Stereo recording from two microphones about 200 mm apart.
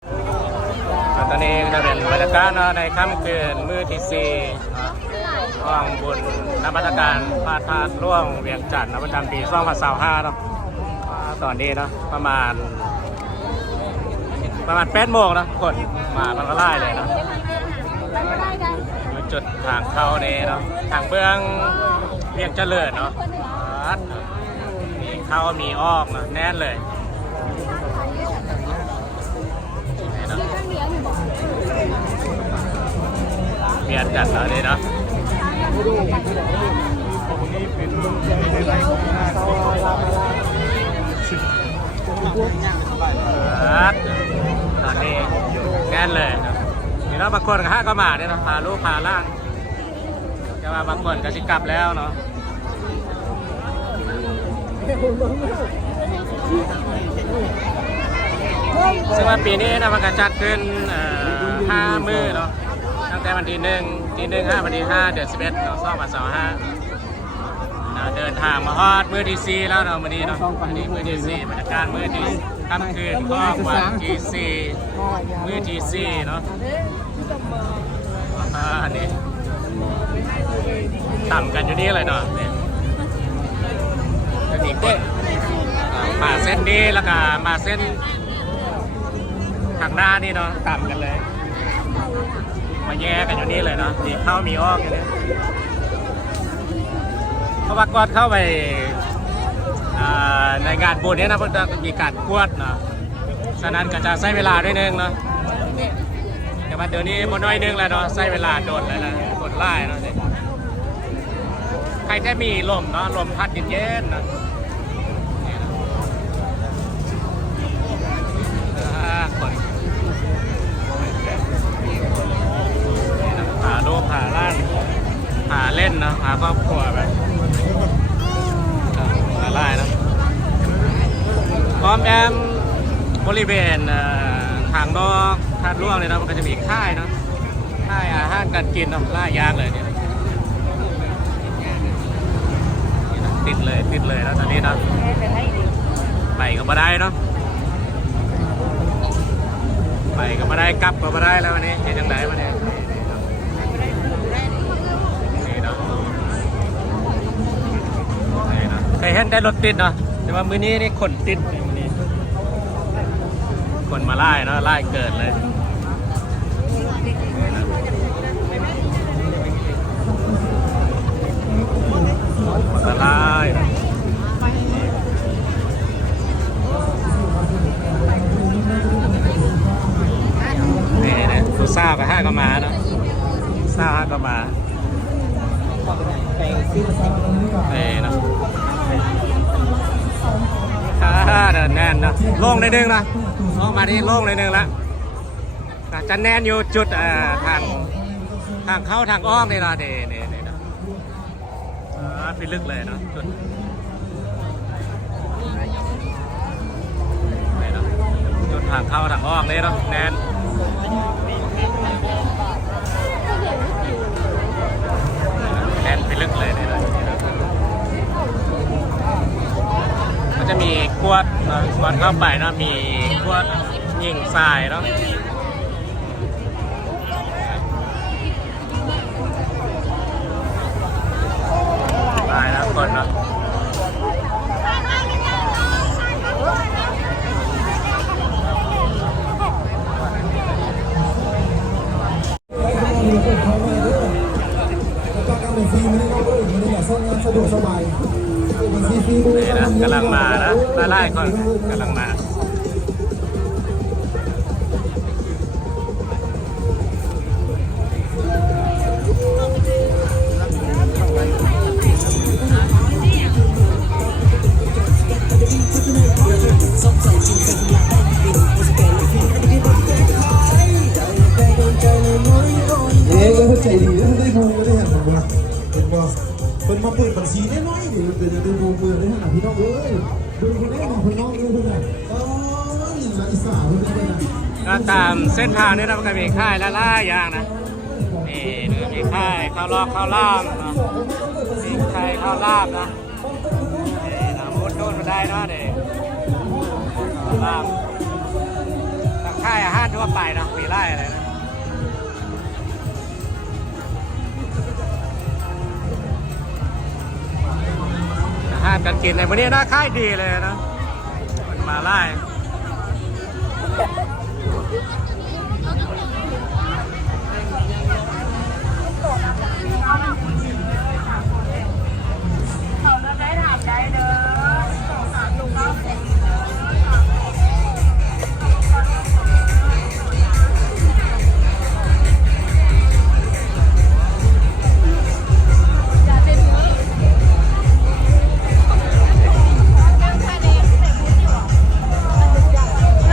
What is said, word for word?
ตอนนี้จะเป็นบรรยากาศในค่ำคืนมื้อที่สี่ห้องบุญนมัสการพระธาตุหลวงเวียงจันทร์ประจำปีสองพันยี่สิบห้าเนาะตอนนี้เนาะประมาณประมาณแปดโมงนะคนมามันก็ไล่เลยเนาะจุดทางเข้าเนี่ยเนาะทางเบื้องเวียงเจริญเนาะมีเข้ามีออกเนาะแน่นเลยเวียนกันเนาะนี่เนาะตอนนี้แน่นเลยนะนี่เนาะบางคนข้าก็มาเนี่ยเนาะพาลูกพาล่างจะมาบางคนก็สิกลับแล้วเนาะซึ่งว่าปีนี้นะมันก็จัดขึ้นห้ามื้อเนาะตั้งแต่วันที่หนึ่งที่หนึ่งห้าวันที่ห้าเดือนสิบเอ็ดเนาะสองพันสองห้าเดินทางมาฮอดมื้อที่สี่แล้วเนาะมื้อนี้เนาะอันนี้มื้อที่สี่บรรยากาศมื้อที่ค่ำคืนของวันที่สี่มื้อที่สี่เนาะอันนี้ต่ำกันอยู่นี่เลยเนาะนี่นี่ก็มาเส้นนี้แล้วก็มาเส้นทางหน้านี่เนาะต่ำกันเลยมาแย่กันอยู่นี่เลยเนาะมีเข้ามีออกอยู่นี่เพราะว่าก่อนเข้าไปในงานบุญนี้นะมันจะมีการกวดเนาะฉะนั้นก็จะใช้เวลาด้วยนึงเนาะแต่ว่าเดี๋ยวนี้มันน้อยนึงแล้วเนาะใช้เวลาโดนเลยนะกดไล่เนาะใครจะมีลมเนาะลมพัดเย็นๆนะคนหาลูกหาล้านหาเล่นนะหาครอบครัวแบบหาไล่นะพร้อมแอมบริเวณทางนอกธาตุหลวงเลยนะมันก็จะมีค่ายเนาะค่ายอาหารการกินเนาะล่ายางเลยเนี่ยติดเลยติดเลยแล้วตอนนี้นะไปก็มาได้เนาะไปก็มาได้กลับก็มาได้แล้ววันนี้จะยังไงวันนี้เคยเห็นได้รถติดเนาะแต่ว่ามื้อนี้นี่คนติดมื้อนี้คนมาไล่เนาะไล่เกิดเลยมาไล่นี่นะผู้สาวกับห้าก็มาเนาะสาวห้าก็มา นี่นะเดินแน่นนะโล่งในนึงนะโล่งมาที่โล่งในนึงแล้วจะแน่นอยู่จุดทางทางเข้าทางอ้อมนี่ละเดนี่นี่นะฟิลึกเลยเนาะจุดนี่นะจุดทางเข้าทางอ้อมนี่เนาะแน่นแน่นฟิลึกเลยนี่นะมันจะมีขวดก่อนเข้าไปนะมีขวดยิงทรายเนาะได้แล้วคนเนาะนี่นะกำลังมานะไล่ๆคนกำลังมาเอ๊ะก็ใจดีนะได้ดูก็ได้เห็นผมว่าเห็นว่าเป็นมาเปิดบัญชีได้น้อยดิมันเป็นดูดูมือได้ขนาดพี่น้องเอ้ยดูคนได้ของคนน้องเลยคนไหนอ๋ออีสานคนนี้ก็ตามเส้นทางนี้เราก็มีค่ายละล่าอย่างนะนี่มีค่ายข้าวลอกข้าวล่ามมีค่ายข้าวลาบนะนี่นะมุดโดนมาได้เนาะเด็กข้าวลาบค่ายอาหารทั่วไปนะมีไร่อะไรนะอาหารการกินในวันนี้น่าค่ายดีเลยนะมันมาไล่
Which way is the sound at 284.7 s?
5° left (ahead or behind).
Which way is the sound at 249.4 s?
10° left (ahead or behind).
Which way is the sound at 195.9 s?
10° left (ahead or behind).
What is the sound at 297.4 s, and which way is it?
Music, 10° left (ahead or behind).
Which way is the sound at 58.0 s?
50° left (ahead or behind).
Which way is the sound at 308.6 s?
5° left (ahead or behind).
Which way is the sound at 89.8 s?
5° left (ahead or behind).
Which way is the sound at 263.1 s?
45° left (ahead or behind).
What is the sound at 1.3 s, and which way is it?
Speech, 5° left (ahead or behind).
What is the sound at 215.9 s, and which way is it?
Vehicle, centre (ahead or behind).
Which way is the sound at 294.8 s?
15° left (ahead or behind).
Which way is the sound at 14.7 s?
10° left (ahead or behind).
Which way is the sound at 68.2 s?
Centre (ahead or behind).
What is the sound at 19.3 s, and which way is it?
Speech, 10° left (ahead or behind).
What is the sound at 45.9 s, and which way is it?
Speech, 5° left (ahead or behind).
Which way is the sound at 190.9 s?
10° left (ahead or behind).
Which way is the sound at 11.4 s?
10° left (ahead or behind).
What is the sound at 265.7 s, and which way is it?
Music, 30° right (ahead or behind).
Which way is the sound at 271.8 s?
50° right (ahead or behind).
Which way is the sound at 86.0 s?
Centre (ahead or behind).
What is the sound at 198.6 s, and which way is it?
Speech, 20° left (ahead or behind).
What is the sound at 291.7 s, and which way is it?
Speech, 15° left (ahead or behind).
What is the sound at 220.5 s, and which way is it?
Speech, 5° left (ahead or behind).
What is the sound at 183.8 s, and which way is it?
Speech, 15° left (ahead or behind).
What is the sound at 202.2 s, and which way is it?
Speech, 10° left (ahead or behind).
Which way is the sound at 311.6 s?
10° left (ahead or behind).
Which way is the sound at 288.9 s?
10° left (ahead or behind).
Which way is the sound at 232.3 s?
10° left (ahead or behind).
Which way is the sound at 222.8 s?
5° left (ahead or behind).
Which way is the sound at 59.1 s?
5° left (ahead or behind).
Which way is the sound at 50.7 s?
Centre (ahead or behind).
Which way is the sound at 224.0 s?
5° left (ahead or behind).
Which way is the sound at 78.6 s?
Centre (ahead or behind).